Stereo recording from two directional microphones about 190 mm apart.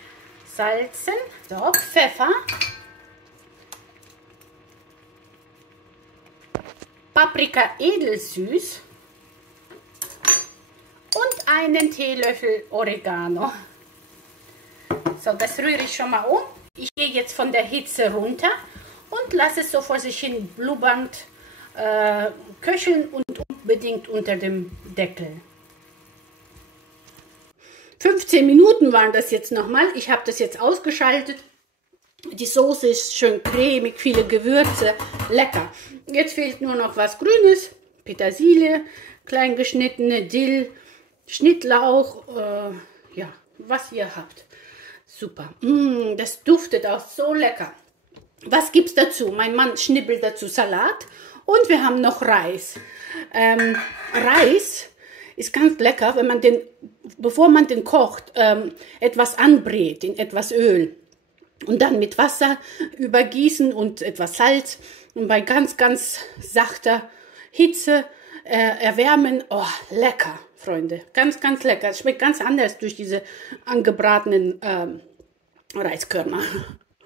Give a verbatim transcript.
salzen. So, Pfeffer. Paprika edelsüß. Und einen Teelöffel Oregano. So, das rühre ich schon mal um. Ich gehe jetzt von der Hitze runter und lasse es so vor sich hin blubbernd äh, köcheln und unbedingt unter dem Deckel. fünfzehn Minuten waren das jetzt nochmal. Ich habe das jetzt ausgeschaltet. Die Soße ist schön cremig, viele Gewürze, lecker. Jetzt fehlt nur noch was Grünes, Petersilie, klein geschnittene Dill, Schnittlauch, äh, ja, was ihr habt. Super, mmh, das duftet auch so lecker. Was gibt es dazu? Mein Mann schnippelt dazu Salat und wir haben noch Reis. Ähm, Reis ist ganz lecker, wenn man den, bevor man den kocht, ähm, etwas anbrät in etwas Öl. Und dann mit Wasser übergießen und etwas Salz und bei ganz, ganz sachter Hitze äh, erwärmen. Oh, lecker, Freunde. Ganz, ganz lecker. Es schmeckt ganz anders durch diese angebratenen ähm, Reiskörner.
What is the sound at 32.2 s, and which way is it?
Speech, 35° right (ahead or behind).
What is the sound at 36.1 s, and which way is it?
A woman's voice, 50° right (ahead or behind).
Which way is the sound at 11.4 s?
45° right (ahead or behind).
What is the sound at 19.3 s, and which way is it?
Speech, 40° right (ahead or behind).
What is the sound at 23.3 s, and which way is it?
Speech, 45° right (ahead or behind).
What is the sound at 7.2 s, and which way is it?
Cutlery, 45° right (ahead or behind).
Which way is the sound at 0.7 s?
45° right (ahead or behind).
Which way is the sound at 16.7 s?
40° right (ahead or behind).